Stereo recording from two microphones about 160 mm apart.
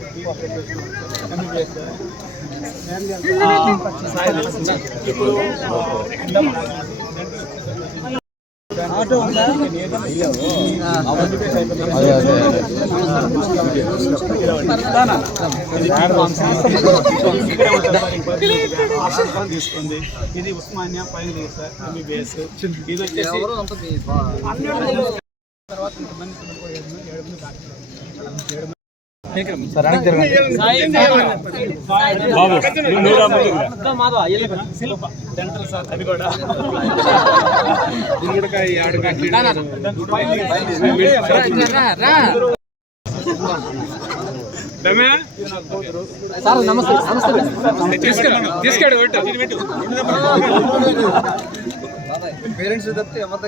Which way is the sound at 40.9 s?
85° right.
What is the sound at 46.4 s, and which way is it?
Speech, 30° right (ahead or behind).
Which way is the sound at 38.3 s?
85° right.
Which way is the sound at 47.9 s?
80° right.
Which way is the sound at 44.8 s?
90° right.